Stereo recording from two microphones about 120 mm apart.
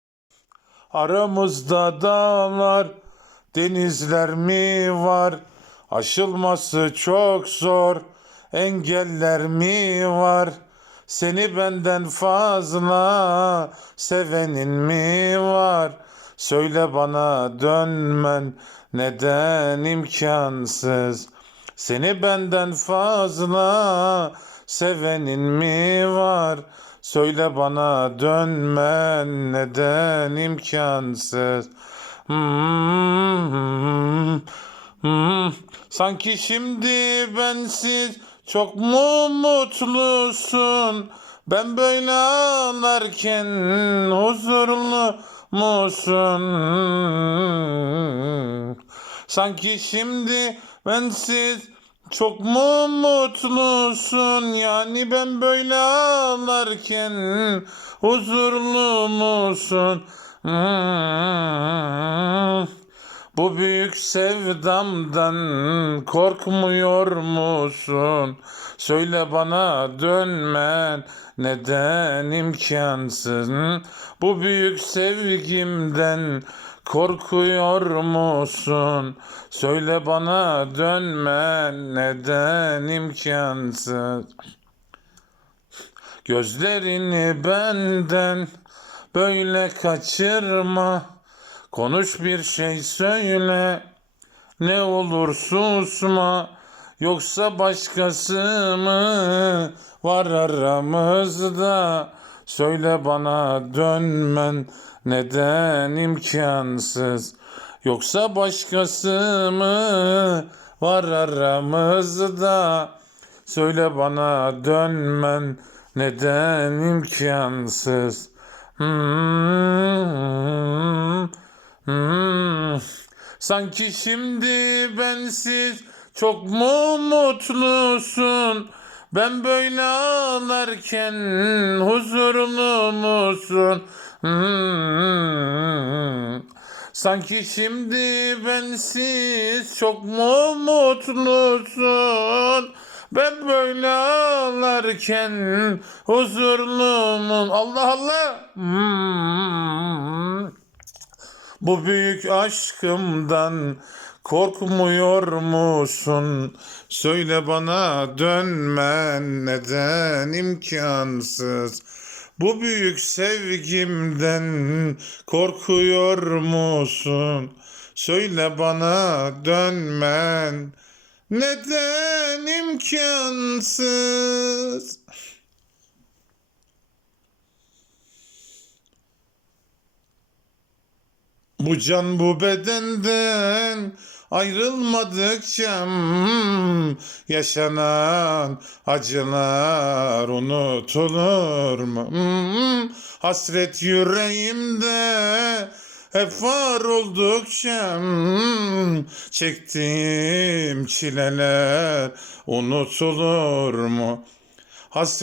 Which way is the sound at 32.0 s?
45° right (ahead or behind).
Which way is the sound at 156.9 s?
20° right (ahead or behind).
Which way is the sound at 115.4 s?
35° right (ahead or behind).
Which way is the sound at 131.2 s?
30° right (ahead or behind).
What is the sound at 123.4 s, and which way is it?
Speech, 25° right (ahead or behind).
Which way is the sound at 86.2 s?
35° right (ahead or behind).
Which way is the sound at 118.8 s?
40° right (ahead or behind).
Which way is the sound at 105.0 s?
30° right (ahead or behind).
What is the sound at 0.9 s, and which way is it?
Mantra, 35° right (ahead or behind).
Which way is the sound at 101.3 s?
25° right (ahead or behind).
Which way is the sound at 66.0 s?
30° right (ahead or behind).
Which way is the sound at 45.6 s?
35° right (ahead or behind).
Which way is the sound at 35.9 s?
40° right (ahead or behind).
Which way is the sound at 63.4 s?
30° right (ahead or behind).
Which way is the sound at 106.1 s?
30° right (ahead or behind).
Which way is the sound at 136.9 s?
25° right (ahead or behind).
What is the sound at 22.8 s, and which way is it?
Speech, 30° right (ahead or behind).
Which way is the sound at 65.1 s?
30° right (ahead or behind).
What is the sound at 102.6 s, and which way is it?
Speech, 35° right (ahead or behind).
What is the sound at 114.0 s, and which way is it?
Speech, 25° right (ahead or behind).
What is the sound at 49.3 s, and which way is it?
Speech, 35° right (ahead or behind).